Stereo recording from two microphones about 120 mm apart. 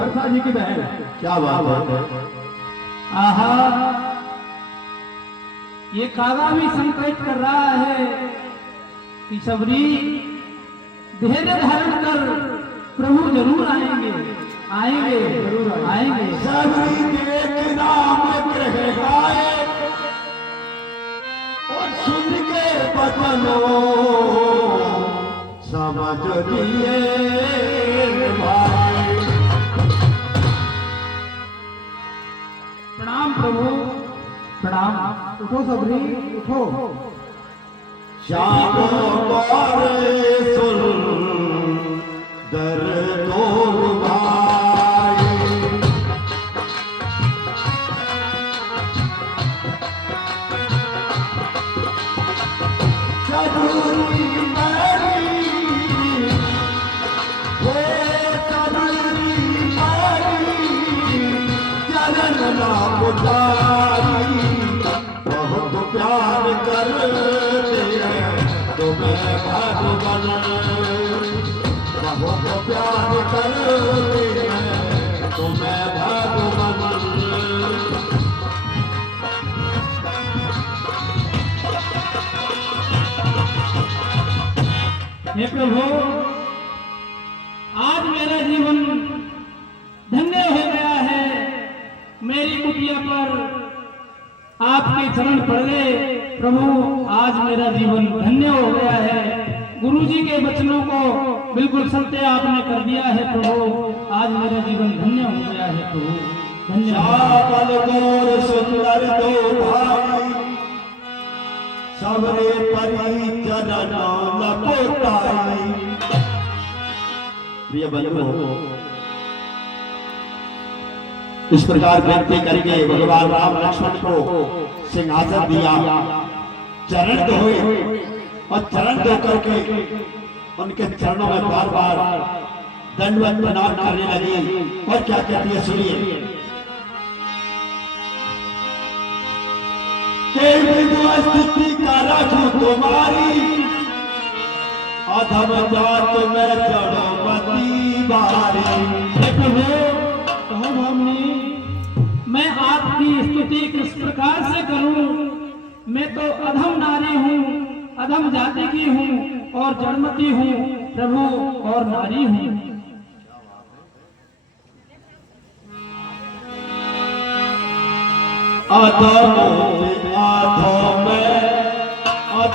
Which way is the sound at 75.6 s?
40° left (ahead or behind).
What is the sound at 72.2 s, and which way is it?
Music, 45° left (ahead or behind).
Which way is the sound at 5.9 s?
40° left (ahead or behind).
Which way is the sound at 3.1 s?
40° left (ahead or behind).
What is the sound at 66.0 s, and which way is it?
Music, 40° left (ahead or behind).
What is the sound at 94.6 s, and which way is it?
A man's voice, 60° left (ahead or behind).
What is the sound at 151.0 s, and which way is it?
Music, 55° left (ahead or behind).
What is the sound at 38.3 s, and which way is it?
Music, 40° left (ahead or behind).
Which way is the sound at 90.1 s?
60° left (ahead or behind).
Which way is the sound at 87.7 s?
60° left (ahead or behind).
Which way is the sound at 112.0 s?
60° left (ahead or behind).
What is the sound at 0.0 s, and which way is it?
A man's voice, 40° left (ahead or behind).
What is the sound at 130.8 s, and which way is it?
A man's voice, 60° left (ahead or behind).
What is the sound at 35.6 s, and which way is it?
Speech, 45° left (ahead or behind).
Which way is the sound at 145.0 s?
65° left (ahead or behind).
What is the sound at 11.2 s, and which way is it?
A man's voice, 40° left (ahead or behind).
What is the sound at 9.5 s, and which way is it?
A man's voice, 40° left (ahead or behind).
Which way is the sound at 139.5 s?
60° left (ahead or behind).